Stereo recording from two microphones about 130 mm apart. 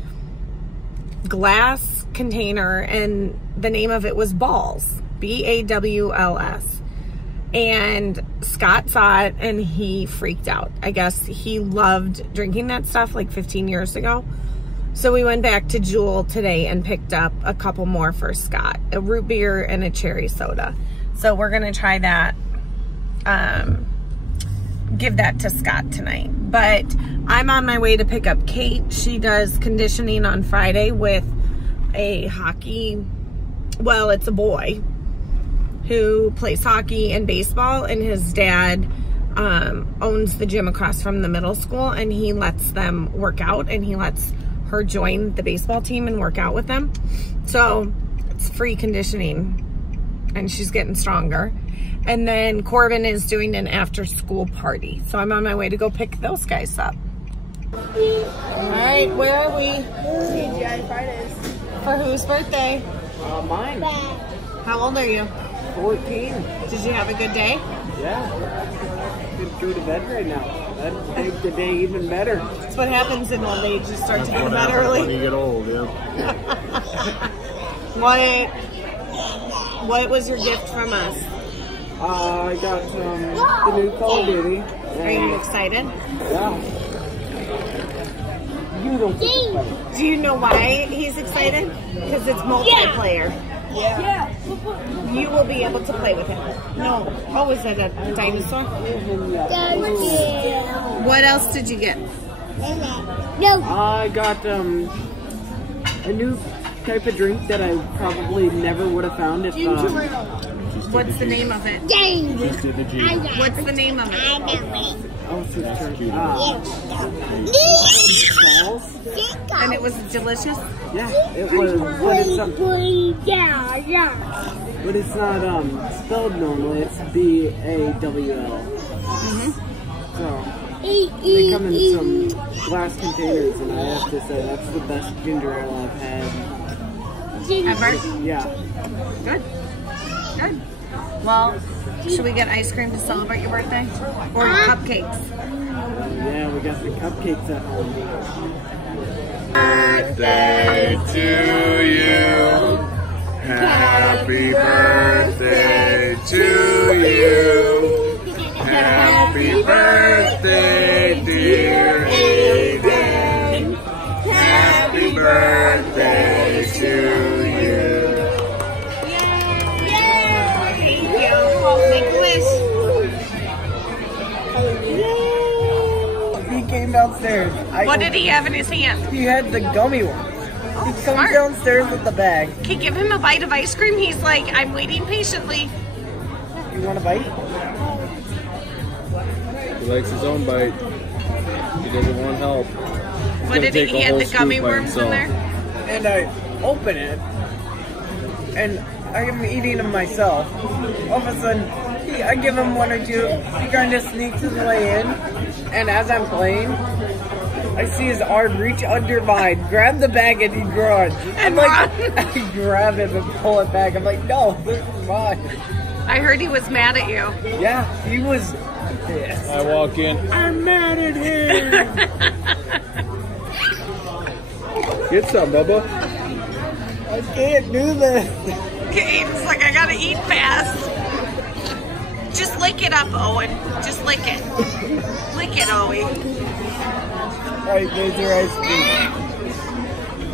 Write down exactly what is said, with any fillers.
glass container, and the name of it was Balls, B A W L S. And Scott saw it and he freaked out. I guess he loved drinking that stuff like fifteen years ago. So we went back to Jewel today and picked up a couple more for Scott, a root beer and a cherry soda. So we're going to try that, um, give that to Scott tonight. But I'm on my way to pick up Kate. She does conditioning on Friday with a hockey, well, it's a boy who plays hockey and baseball, and his dad um, owns the gym across from the middle school, and he lets them work out, and he lets her join the baseball team and work out with them. So it's free conditioning, and she's getting stronger. And then Corbin is doing an after school party. So I'm on my way to go pick those guys up. All right, where are we? T G I Fridays. For whose birthday? Uh, mine. How old are you? fourteen. Did you have a good day? Yeah. Could go to bed right now. That'd make the day even better. That's what happens in old age. You start to go to bed early. When you get old, yeah. What, what was your gift from us? Uh, I got um, the new Call of Duty. Are you excited? Yeah. You don't think Do you know why he's excited? Because it's multiplayer. Yeah. yeah. You will be able to play with him. No. Oh, is that a dinosaur? Yeah. What else did you get? No. I got um, a new type of drink that I probably never would have found if... Uh, What's the name of it? What's the name of it? Oh, it's uh, And it was delicious? Yeah, it was, but it's something. But it's not um, spelled normally, it's B A W L. Mm-hmm. So, they come in some glass containers, and I have to say, that's the best ginger ale I've had. Ever? Yeah. Good. Good. Well, should we get ice cream to celebrate your birthday? Or uh, cupcakes? Yeah, we got the cupcakes at home. Birthday to you. Happy birthday to you. Happy birthday, dear Aiden. Happy birthday to you. Make a wish. He came downstairs. I, what did he have in his hand? He had the gummy one. Oh, he comes smart. downstairs with the bag. Can you give him a bite of ice cream? He's like, I'm waiting patiently. You want a bite? He likes his own bite. He doesn't want help. He's what did he, he had the gummy worms in there? And I open it, and I'm eating them myself. All of a sudden, he, I give him one or two. He kind of sneaks his way in, and as I'm playing, I see his arm reach under mine, grab the bag, and he grunts. I'm like, I grab him and pull it back. I'm like, no, this is mine. I heard he was mad at you. Yeah, he was pissed. I walk in, I'm mad at him. Get some, Bubba. I can't do this. Aiden's like, I gotta eat fast. Just lick it up, Owen. Just lick it. Lick it, Owen. Alright, there's your ice cream.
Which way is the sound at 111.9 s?
75° right (ahead or behind).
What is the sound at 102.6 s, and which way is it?
Speech, 65° right (ahead or behind).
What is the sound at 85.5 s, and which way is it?
Speech, 75° right (ahead or behind).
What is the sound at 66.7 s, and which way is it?
Speech, 70° right (ahead or behind).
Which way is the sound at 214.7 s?
10° left (ahead or behind).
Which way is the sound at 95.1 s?
70° right (ahead or behind).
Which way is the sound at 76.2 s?
60° right (ahead or behind).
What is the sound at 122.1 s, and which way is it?
A child's voice, 60° right (ahead or behind).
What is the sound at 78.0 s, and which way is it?
Speech, 65° right (ahead or behind).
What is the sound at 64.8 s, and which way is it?
Speech, 70° right (ahead or behind).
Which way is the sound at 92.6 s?
55° right (ahead or behind).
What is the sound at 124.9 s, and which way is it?
Speech, 15° left (ahead or behind).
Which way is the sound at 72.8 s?
65° right (ahead or behind).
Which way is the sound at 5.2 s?
Centre (ahead or behind).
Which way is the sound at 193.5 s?
5° left (ahead or behind).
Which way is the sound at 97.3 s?
80° right.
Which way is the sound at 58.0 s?
20° right (ahead or behind).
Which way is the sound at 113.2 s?
90° right.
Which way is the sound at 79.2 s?
50° right (ahead or behind).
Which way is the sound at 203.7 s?
10° left (ahead or behind).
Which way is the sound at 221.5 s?
10° left (ahead or behind).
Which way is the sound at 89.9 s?
70° right (ahead or behind).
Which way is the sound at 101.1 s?
90° right.